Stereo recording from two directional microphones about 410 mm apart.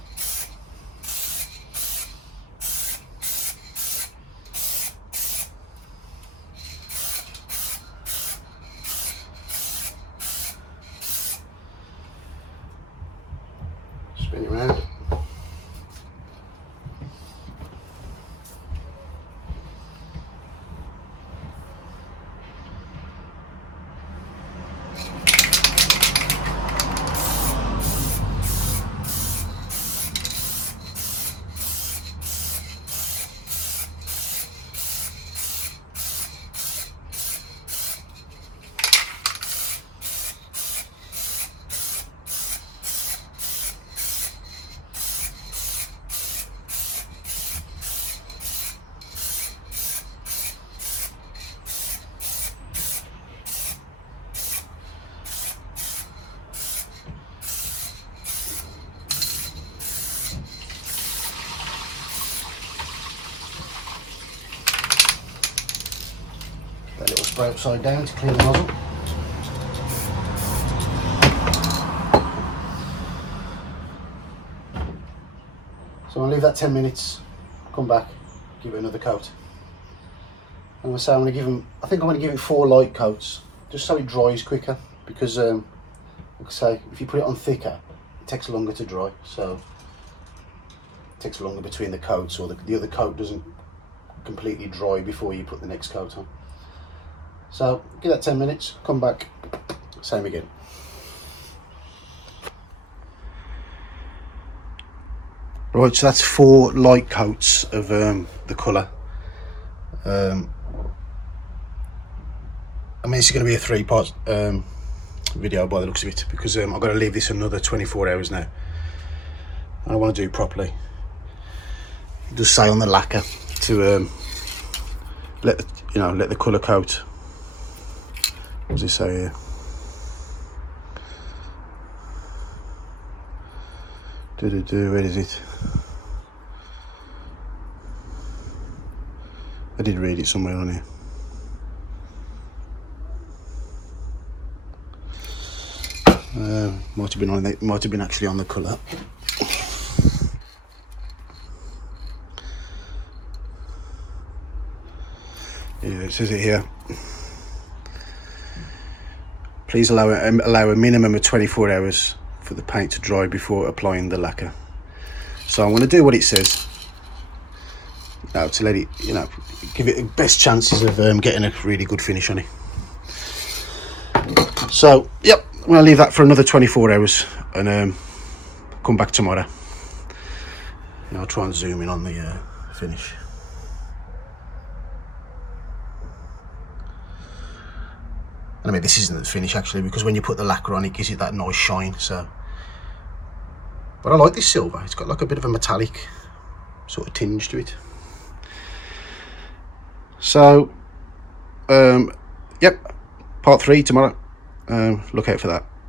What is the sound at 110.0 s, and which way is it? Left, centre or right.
Speech, centre.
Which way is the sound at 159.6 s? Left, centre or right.
Centre.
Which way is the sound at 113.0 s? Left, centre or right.
Centre.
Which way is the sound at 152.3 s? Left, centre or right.
Centre.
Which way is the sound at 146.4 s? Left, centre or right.
Centre.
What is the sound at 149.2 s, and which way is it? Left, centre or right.
Sneeze, centre.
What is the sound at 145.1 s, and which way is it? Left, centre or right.
Mechanisms, centre.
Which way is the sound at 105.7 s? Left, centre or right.
Centre.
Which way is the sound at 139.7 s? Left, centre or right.
Centre.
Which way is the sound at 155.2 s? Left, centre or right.
Centre.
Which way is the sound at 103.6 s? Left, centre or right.
Centre.